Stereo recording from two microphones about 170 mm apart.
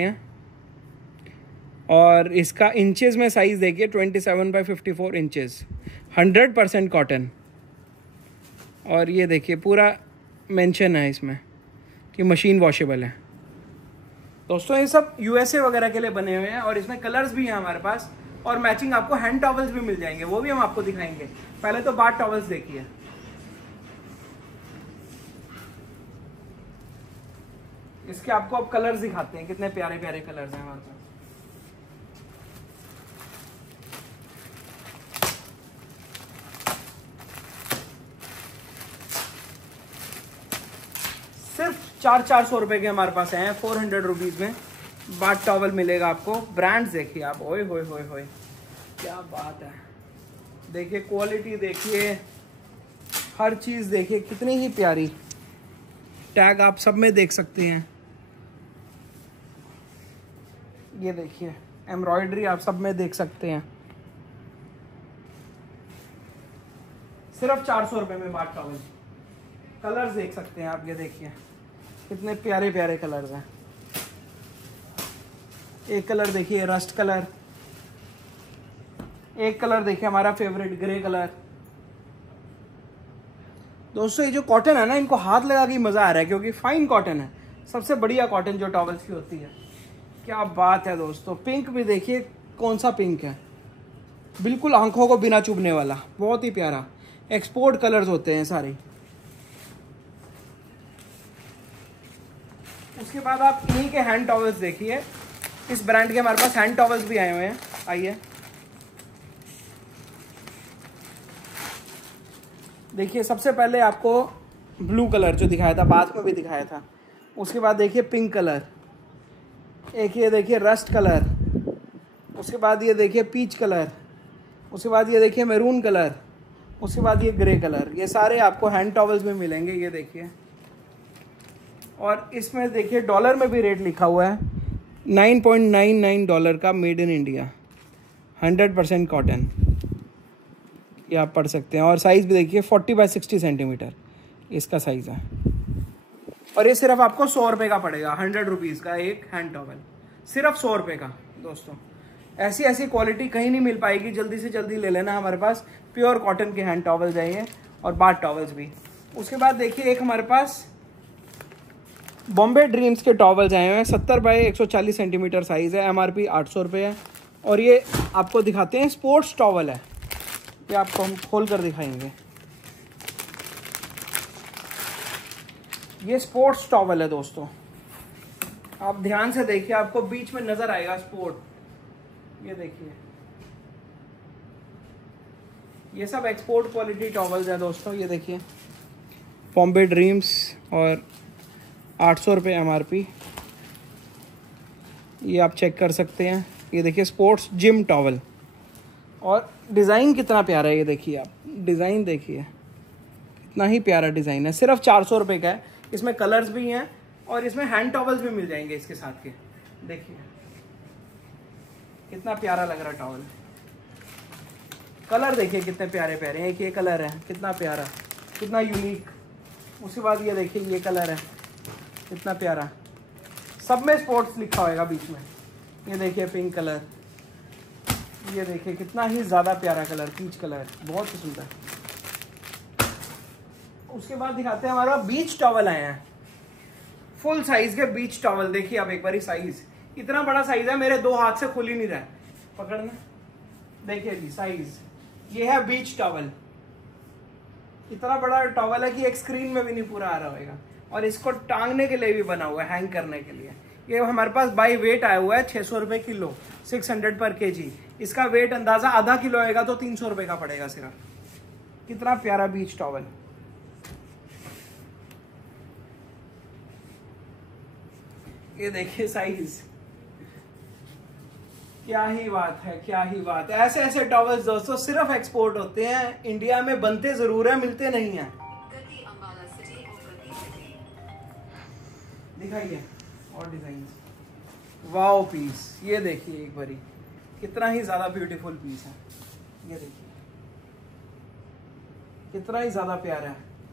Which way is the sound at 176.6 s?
15° right (ahead or behind).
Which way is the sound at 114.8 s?
30° right (ahead or behind).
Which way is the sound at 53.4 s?
10° right (ahead or behind).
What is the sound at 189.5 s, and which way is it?
Speech, 50° right (ahead or behind).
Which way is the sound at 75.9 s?
20° right (ahead or behind).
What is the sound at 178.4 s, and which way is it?
Speech, 10° right (ahead or behind).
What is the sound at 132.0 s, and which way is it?
A man's voice, 5° right (ahead or behind).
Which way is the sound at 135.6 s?
45° right (ahead or behind).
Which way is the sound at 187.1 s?
Centre (ahead or behind).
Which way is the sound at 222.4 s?
20° right (ahead or behind).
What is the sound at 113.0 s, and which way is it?
A man's voice, 10° right (ahead or behind).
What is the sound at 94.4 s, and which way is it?
A man's voice, 25° right (ahead or behind).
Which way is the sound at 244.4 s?
20° right (ahead or behind).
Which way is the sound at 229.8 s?
5° right (ahead or behind).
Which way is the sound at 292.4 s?
20° right (ahead or behind).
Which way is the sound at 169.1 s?
40° right (ahead or behind).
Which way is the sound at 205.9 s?
20° right (ahead or behind).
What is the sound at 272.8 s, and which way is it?
Speech, 30° right (ahead or behind).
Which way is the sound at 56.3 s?
70° right (ahead or behind).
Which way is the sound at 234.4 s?
15° right (ahead or behind).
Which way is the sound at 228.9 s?
15° right (ahead or behind).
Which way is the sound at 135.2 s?
50° right (ahead or behind).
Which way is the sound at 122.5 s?
20° right (ahead or behind).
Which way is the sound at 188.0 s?
30° right (ahead or behind).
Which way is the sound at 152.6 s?
15° right (ahead or behind).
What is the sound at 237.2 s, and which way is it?
Speech, 10° right (ahead or behind).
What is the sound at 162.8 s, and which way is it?
Speech, 30° right (ahead or behind).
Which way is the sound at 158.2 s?
15° right (ahead or behind).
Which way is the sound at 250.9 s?
5° right (ahead or behind).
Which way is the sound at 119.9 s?
20° right (ahead or behind).